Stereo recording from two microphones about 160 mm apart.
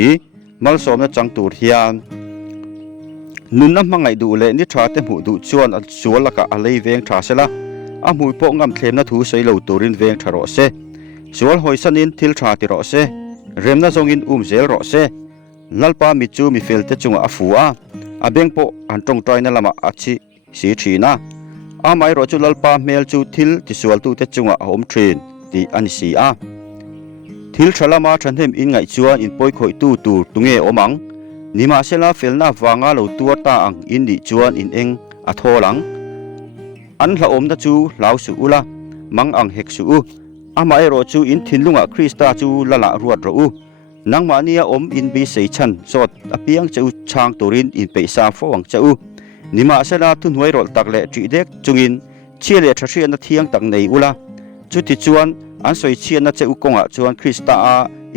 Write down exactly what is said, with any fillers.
mal som na chang tur hian nun na mangai du le ni tha te mu du chuan al chualaka alei veng tha sela a mui po ngam thlem na thu seilo turin veng tharo se chual hoisanin thil tha ti ro se remna zongin um zel ro se lalpa mi chu mi fel te chunga afua a beng po an tong trai na lama achi si thina a mai ro chu lalpa mel chu thil ti sual tu te chunga hom thin ti an si a thil thalama thanhem in ngai chuan in poi khoi tu tur tunge omang nima sela felna wanga lo tua ta ang in ni chuan in eng a tholang an hla om na chu lau su ula mang ang hek su u ama ero chu in thinlunga krista chu lala ruat ro u nangmania om in bi sei chan zot apiang chu chang turin in peisa fowang chu nima sela thun huai rol takle tri dek chungin chiale thachia na thiang tak nei ula chu ti chuan an soi chian na che u konga chuan krista a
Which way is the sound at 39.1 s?
85° left.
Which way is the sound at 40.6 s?
90° left.